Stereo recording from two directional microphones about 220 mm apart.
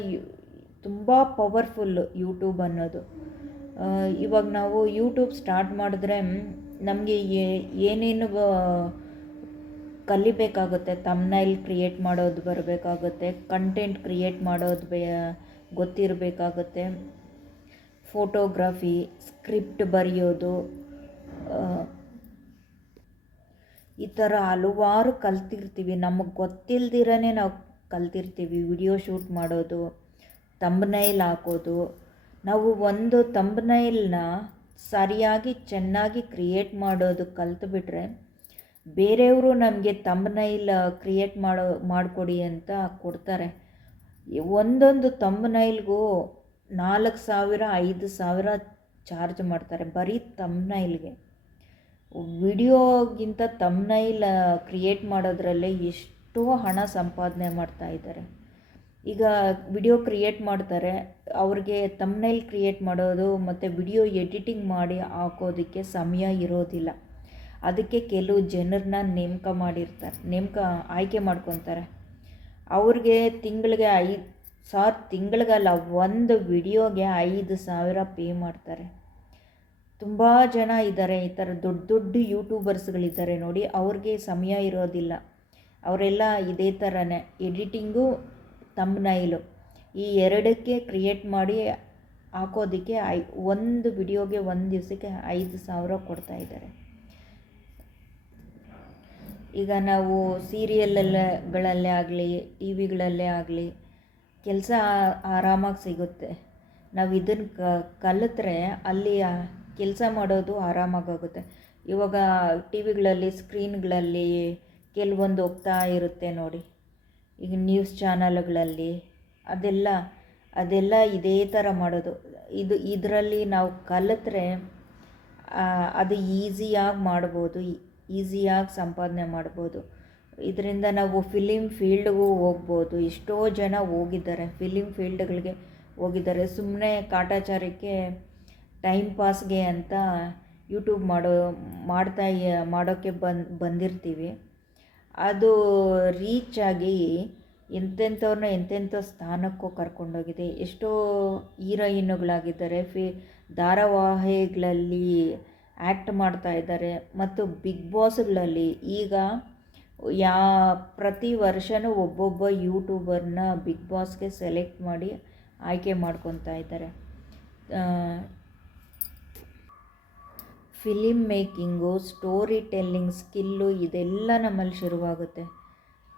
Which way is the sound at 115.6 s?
15° left (ahead or behind).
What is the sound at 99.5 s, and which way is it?
A woman's voice, 15° left (ahead or behind).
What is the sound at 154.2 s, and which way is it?
Speech, 15° left (ahead or behind).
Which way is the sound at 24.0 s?
15° left (ahead or behind).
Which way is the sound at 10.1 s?
15° left (ahead or behind).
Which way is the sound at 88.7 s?
15° left (ahead or behind).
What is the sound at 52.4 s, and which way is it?
A woman's voice, 15° left (ahead or behind).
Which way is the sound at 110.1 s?
15° left (ahead or behind).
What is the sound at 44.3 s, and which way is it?
A woman's voice, 20° left (ahead or behind).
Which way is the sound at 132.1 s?
20° left (ahead or behind).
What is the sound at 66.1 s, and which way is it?
A woman's voice, 15° left (ahead or behind).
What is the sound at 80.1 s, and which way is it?
A woman's voice, 15° left (ahead or behind).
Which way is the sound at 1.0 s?
15° left (ahead or behind).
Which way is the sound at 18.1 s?
15° left (ahead or behind).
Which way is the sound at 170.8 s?
15° left (ahead or behind).